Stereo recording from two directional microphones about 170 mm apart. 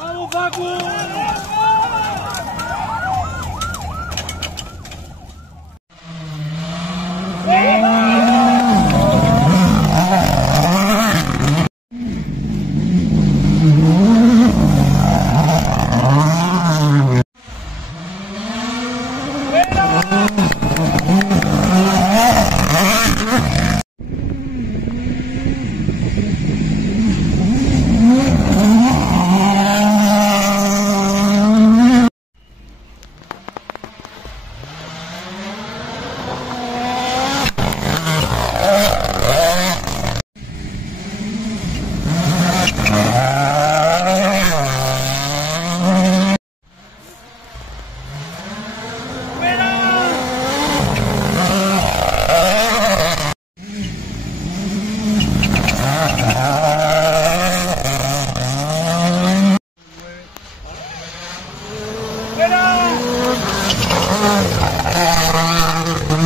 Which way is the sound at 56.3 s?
20° right (ahead or behind).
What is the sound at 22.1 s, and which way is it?
Vehicle, 20° right (ahead or behind).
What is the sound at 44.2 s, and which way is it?
Wood, 5° right (ahead or behind).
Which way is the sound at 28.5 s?
20° right (ahead or behind).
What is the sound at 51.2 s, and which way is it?
Vehicle, 20° right (ahead or behind).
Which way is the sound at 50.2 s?
20° right (ahead or behind).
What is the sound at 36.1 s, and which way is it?
Vehicle, centre (ahead or behind).